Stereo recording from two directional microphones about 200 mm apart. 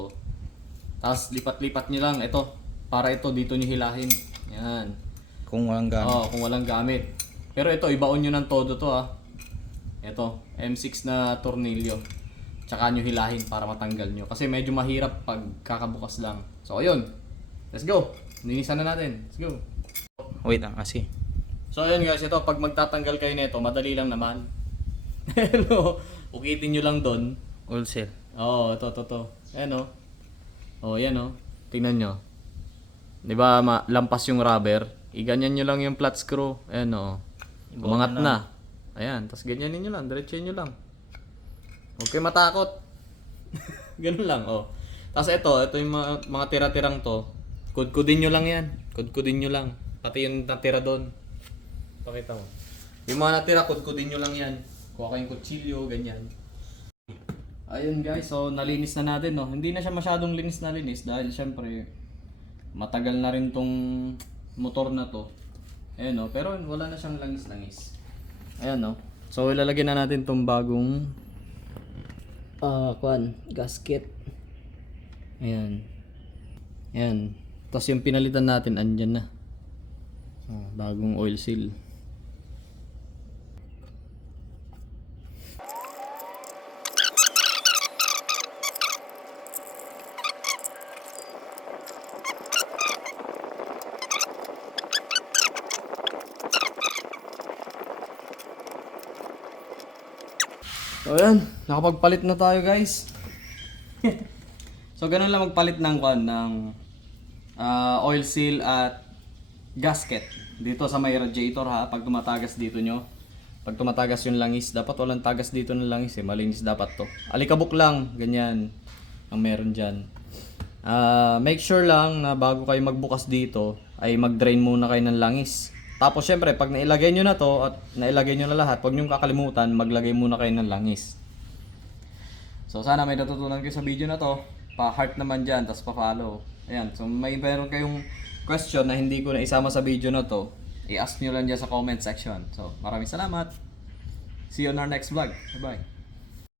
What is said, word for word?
Tapos lipat-lipat nyo lang ito. Para ito dito nyo hilahin. Yan. Kung walang gamit. Oo, kung walang gamit. Pero ito, ibaon nyo ng todo to ah. Ito, M six na tornilyo. Tsaka nyo hilahin para matanggal nyo. Kasi medyo mahirap pag kakabukas lang. So ayun. Let's go. Linisan na natin. Let's go. Wait lang kasi. So ayun guys, ito pag magtatanggal kayo nito, madali lang naman. Hello. Ukitin nyo lang doon. Wholesale. Oo, ito, ito, ito. Ayan o. Oh, yan o. Tingnan nyo. Diba, lampas yung rubber. Iganyan nyo lang yung flat screw. Ayan o. Umangat na. Ayan, tapos ganyanin nyo lang. Diretsuhin nyo lang. Huwag kayo matakot. Ganun lang, o. Tapos ito, ito yung mga, mga tira-tirang to. Kudkudin nyo lang yan. Kudkudin nyo lang. Pati yung natira doon. Pakita mo. Yung mga natira, kudkudin nyo lang yan. Kuha kayong kutsilyo, ganyan. Ayun guys, so nalinis na natin, no. Hindi na siya masyadong linis na linis dahil syempre matagal na rin tong motor na to. Ayun, no. Pero wala na siyang langis-langis. Ayun, no. So ilalagay na natin tong bagong ah, uh, kuan, gasket. Ayan. Ayan. Tapos yung pinalitan natin andyan na. Oh, bagong oil seal. So ayan, nakapagpalit na tayo guys. So ganun lang magpalit ng kwan ng uh, oil seal at gasket dito sa may radiator ha. Pag tumatagas dito nyo, pag tumatagas yung langis, dapat walang tagas dito ng langis eh. Malinis dapat to. Alikabok lang, ganyan ang meron dyan. Uh, make sure lang na bago kayo magbukas dito ay mag-drain muna kayo ng langis. Tapos syempre, pag nailagay nyo na to at nailagay nyo na lahat, huwag nyo kakalimutan, maglagay muna kayo ng langis. So sana may natutunan kayo sa video na to. Pa-heart naman dyan, tapos pa-follow. Ayan, so may meron kayong question na hindi ko na isama sa video na to, i-ask nyo lang dyan sa comment section. So maraming salamat. See you on our next vlog. Bye-bye.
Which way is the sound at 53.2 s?
20° right (ahead or behind).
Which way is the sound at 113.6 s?
30° left (ahead or behind).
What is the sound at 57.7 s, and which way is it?
Speech, 25° left (ahead or behind).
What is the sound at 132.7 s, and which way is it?
Speech, 20° left (ahead or behind).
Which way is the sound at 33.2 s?
5° right (ahead or behind).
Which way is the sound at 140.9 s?
20° left (ahead or behind).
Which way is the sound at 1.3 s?
25° left (ahead or behind).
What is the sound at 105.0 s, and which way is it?
A man's voice, 25° left (ahead or behind).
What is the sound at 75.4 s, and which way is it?
Speech, 35° left (ahead or behind).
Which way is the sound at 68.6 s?
15° left (ahead or behind).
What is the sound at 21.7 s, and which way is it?
A man's voice, 30° left (ahead or behind).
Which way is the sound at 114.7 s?
30° left (ahead or behind).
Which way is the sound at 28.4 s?
35° left (ahead or behind).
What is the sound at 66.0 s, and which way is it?
Speech, 20° left (ahead or behind).